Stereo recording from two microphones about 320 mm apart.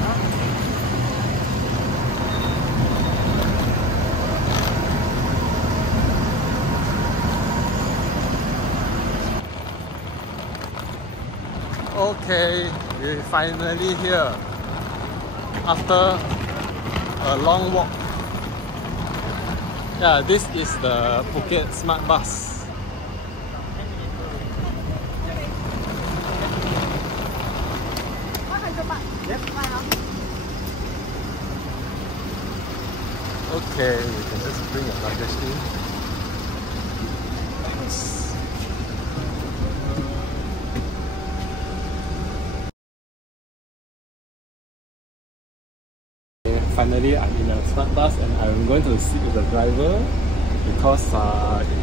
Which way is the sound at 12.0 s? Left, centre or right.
Centre.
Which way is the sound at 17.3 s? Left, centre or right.
Centre.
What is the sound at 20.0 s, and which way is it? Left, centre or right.
Speech, centre.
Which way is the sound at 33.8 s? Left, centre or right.
Centre.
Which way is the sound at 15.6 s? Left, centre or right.
Centre.